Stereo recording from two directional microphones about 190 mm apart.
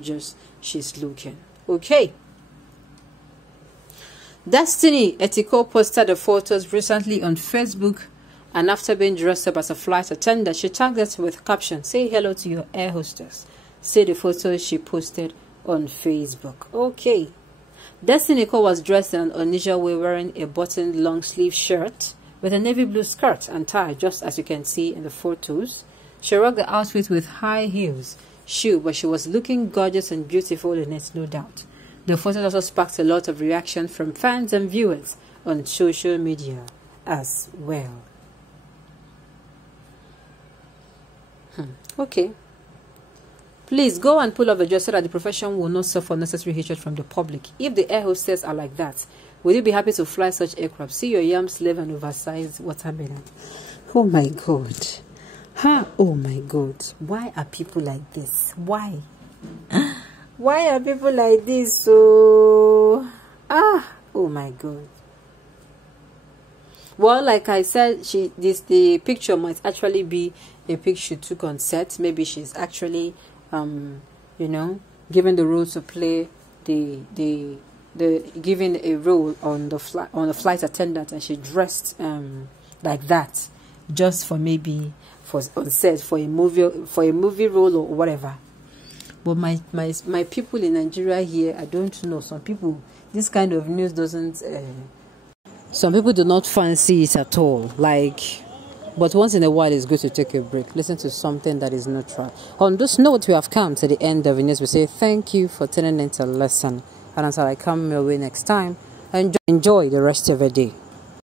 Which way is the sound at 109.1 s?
Centre (ahead or behind).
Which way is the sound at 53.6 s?
35° left (ahead or behind).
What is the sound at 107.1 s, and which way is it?
Speech, 15° right (ahead or behind).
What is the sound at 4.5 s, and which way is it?
A woman's voice, centre (ahead or behind).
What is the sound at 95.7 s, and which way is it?
Speech, 30° right (ahead or behind).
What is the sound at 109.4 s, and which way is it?
Speech, 25° right (ahead or behind).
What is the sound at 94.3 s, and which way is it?
Speech, 10° right (ahead or behind).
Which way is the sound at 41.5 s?
Centre (ahead or behind).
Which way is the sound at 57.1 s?
5° left (ahead or behind).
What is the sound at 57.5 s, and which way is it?
Speech, 15° right (ahead or behind).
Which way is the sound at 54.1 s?
25° left (ahead or behind).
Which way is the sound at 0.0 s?
Centre (ahead or behind).